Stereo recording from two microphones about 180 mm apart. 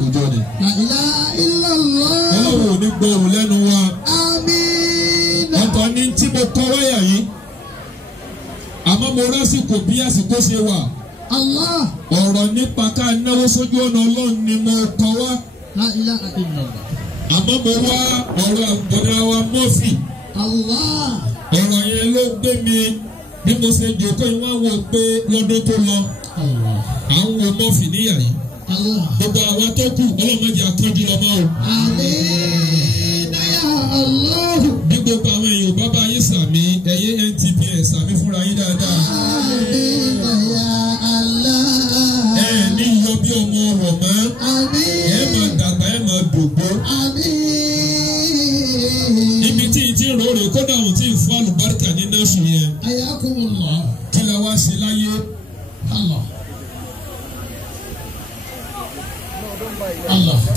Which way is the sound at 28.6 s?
65° right (ahead or behind).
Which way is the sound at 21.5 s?
70° right (ahead or behind).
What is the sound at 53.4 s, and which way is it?
Music, 75° right (ahead or behind).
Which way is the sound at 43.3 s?
65° right (ahead or behind).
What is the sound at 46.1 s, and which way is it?
Music, 65° right (ahead or behind).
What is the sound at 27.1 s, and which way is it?
Speech, 70° right (ahead or behind).